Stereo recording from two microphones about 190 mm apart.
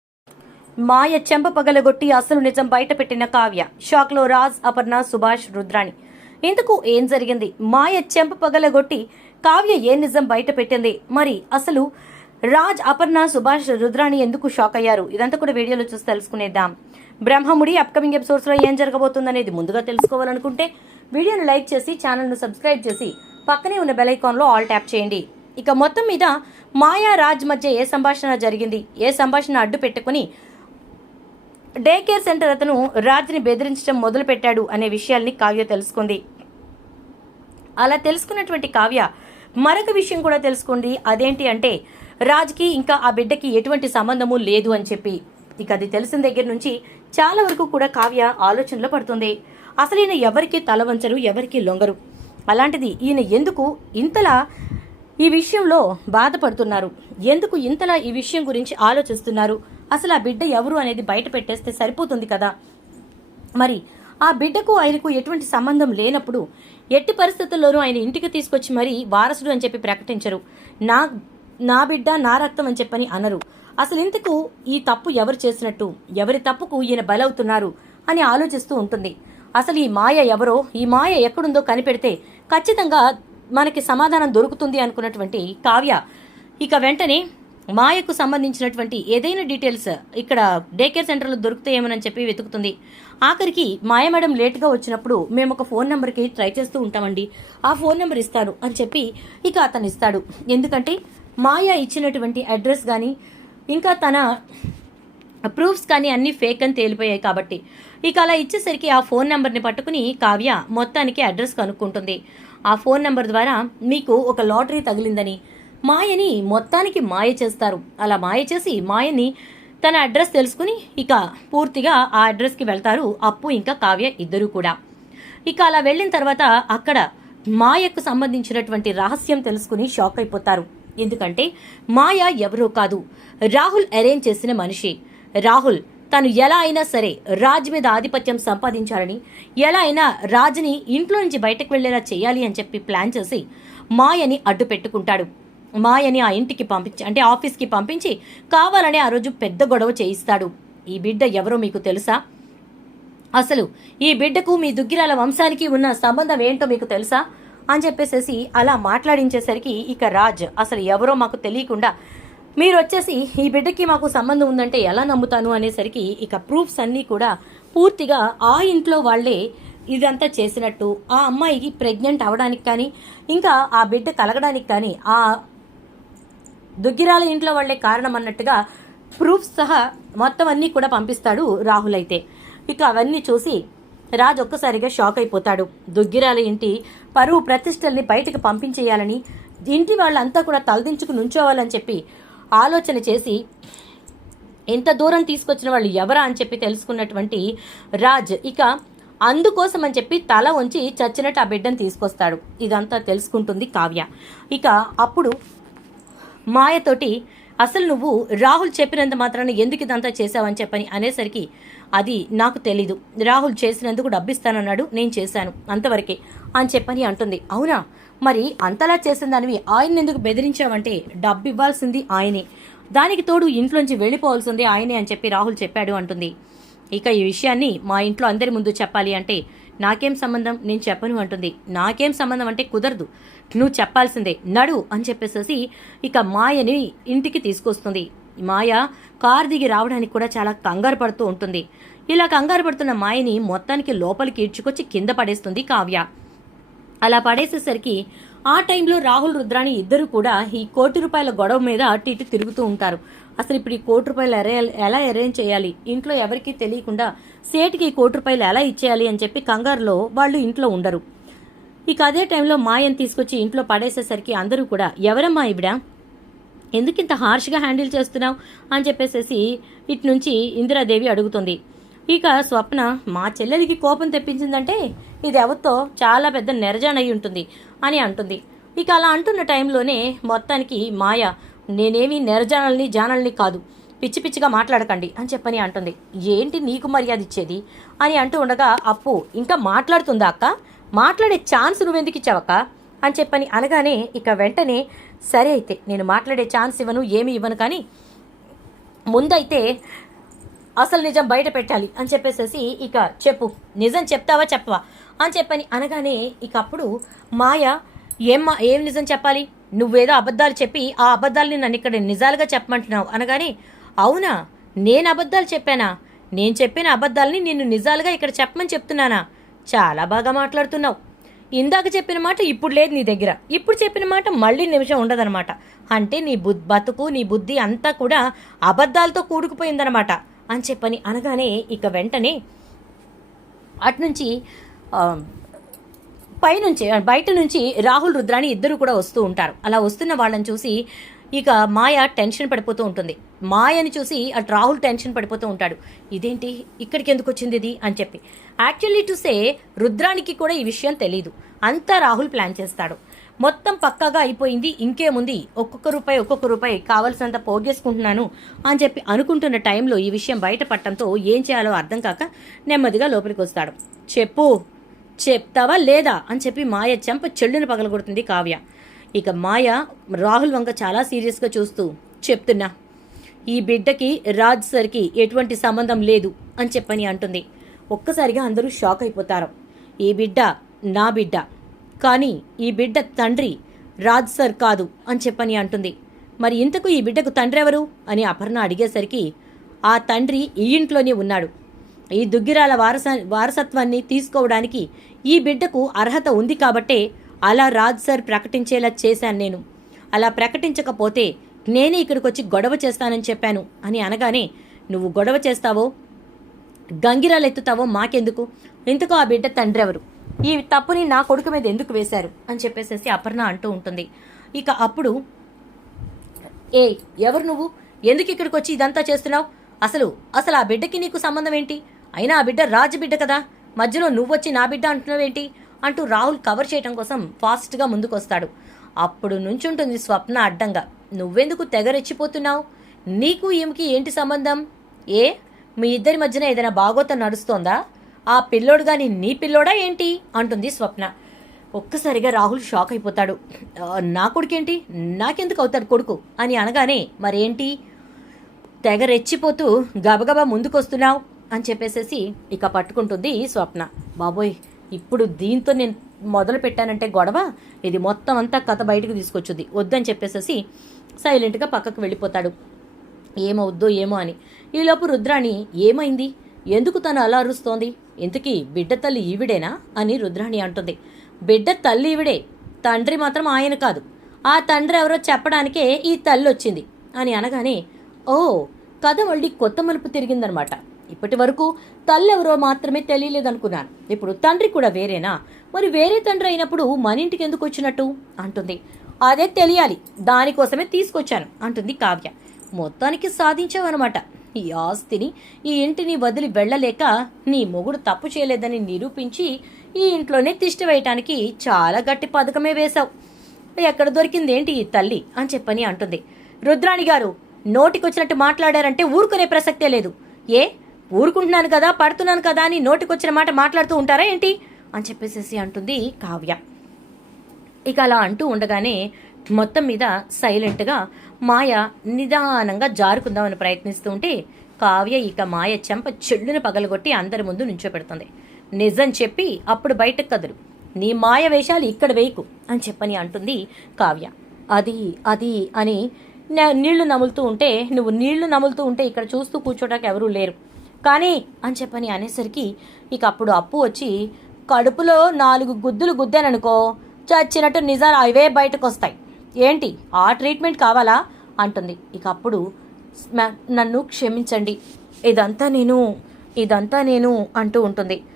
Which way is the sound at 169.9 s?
40° right (ahead or behind).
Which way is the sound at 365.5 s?
Centre (ahead or behind).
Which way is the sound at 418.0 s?
Centre (ahead or behind).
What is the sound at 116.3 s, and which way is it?
Speech, 20° right (ahead or behind).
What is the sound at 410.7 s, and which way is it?
A woman's voice, 10° right (ahead or behind).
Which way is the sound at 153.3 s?
Centre (ahead or behind).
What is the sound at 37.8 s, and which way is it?
A woman's voice, centre (ahead or behind).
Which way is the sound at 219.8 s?
25° right (ahead or behind).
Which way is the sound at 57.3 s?
5° right (ahead or behind).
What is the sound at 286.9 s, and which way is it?
A woman's voice, 20° left (ahead or behind).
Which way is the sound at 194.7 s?
5° right (ahead or behind).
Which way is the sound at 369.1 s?
5° right (ahead or behind).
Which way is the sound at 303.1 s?
10° right (ahead or behind).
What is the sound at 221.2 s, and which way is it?
A woman's voice, 25° right (ahead or behind).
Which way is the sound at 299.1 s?
Centre (ahead or behind).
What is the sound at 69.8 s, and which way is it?
A woman's voice, 5° right (ahead or behind).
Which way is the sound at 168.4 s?
30° right (ahead or behind).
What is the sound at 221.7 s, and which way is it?
A woman's voice, 15° right (ahead or behind).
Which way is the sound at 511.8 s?
5° right (ahead or behind).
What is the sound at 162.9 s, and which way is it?
A woman's voice, 15° right (ahead or behind).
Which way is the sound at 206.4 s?
10° right (ahead or behind).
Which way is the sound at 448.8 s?
Centre (ahead or behind).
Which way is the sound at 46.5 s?
15° right (ahead or behind).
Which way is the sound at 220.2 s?
45° right (ahead or behind).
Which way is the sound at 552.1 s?
25° left (ahead or behind).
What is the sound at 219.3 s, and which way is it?
A woman's voice, centre (ahead or behind).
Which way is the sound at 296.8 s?
5° right (ahead or behind).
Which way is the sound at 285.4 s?
20° left (ahead or behind).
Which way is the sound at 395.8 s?
Centre (ahead or behind).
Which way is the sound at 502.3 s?
10° right (ahead or behind).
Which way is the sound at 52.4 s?
5° right (ahead or behind).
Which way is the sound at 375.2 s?
Centre (ahead or behind).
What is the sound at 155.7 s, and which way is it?
A woman's voice, 15° left (ahead or behind).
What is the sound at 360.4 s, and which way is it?
A woman's voice, 10° right (ahead or behind).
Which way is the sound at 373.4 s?
Centre (ahead or behind).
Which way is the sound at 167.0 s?
15° right (ahead or behind).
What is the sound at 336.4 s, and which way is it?
A woman's voice, 5° right (ahead or behind).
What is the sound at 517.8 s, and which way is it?
A woman's voice, 10° right (ahead or behind).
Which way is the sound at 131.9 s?
5° left (ahead or behind).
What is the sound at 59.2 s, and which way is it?
A woman's voice, 25° right (ahead or behind).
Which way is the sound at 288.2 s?
Centre (ahead or behind).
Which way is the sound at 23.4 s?
10° right (ahead or behind).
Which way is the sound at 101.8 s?
10° right (ahead or behind).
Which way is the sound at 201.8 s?
15° right (ahead or behind).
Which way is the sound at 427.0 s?
10° right (ahead or behind).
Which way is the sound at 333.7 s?
5° left (ahead or behind).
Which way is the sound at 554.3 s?
Centre (ahead or behind).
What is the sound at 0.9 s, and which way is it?
A woman's voice, 10° right (ahead or behind).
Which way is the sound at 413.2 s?
5° left (ahead or behind).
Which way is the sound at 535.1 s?
10° right (ahead or behind).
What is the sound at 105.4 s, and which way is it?
A woman's voice, 5° right (ahead or behind).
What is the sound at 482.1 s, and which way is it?
A woman's voice, 10° left (ahead or behind).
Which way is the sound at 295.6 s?
5° right (ahead or behind).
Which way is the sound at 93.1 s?
Centre (ahead or behind).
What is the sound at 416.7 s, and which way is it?
A woman's voice, 25° right (ahead or behind).